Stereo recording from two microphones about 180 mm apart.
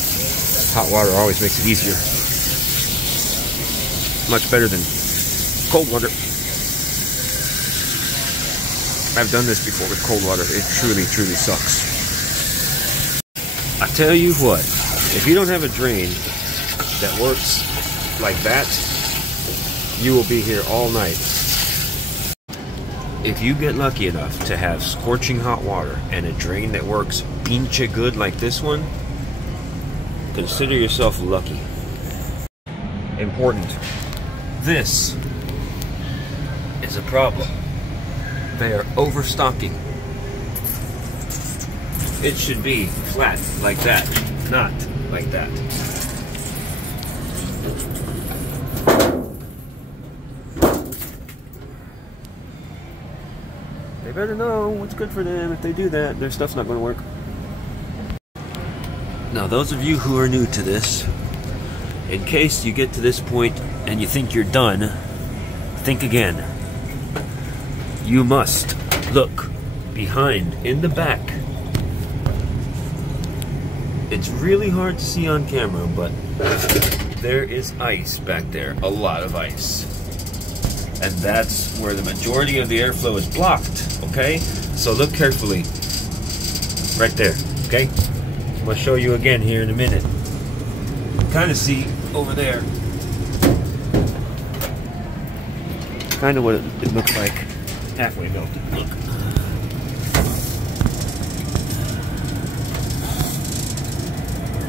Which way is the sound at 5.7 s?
10° left (ahead or behind).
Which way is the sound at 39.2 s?
25° right (ahead or behind).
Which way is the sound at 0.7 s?
Centre (ahead or behind).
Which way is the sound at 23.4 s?
Centre (ahead or behind).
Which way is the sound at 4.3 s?
Centre (ahead or behind).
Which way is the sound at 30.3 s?
35° right (ahead or behind).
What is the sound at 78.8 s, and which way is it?
Speech, 5° right (ahead or behind).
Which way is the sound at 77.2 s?
15° right (ahead or behind).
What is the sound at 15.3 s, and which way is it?
Speech, centre (ahead or behind).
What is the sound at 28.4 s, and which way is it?
Speech, 30° right (ahead or behind).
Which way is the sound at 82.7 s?
5° left (ahead or behind).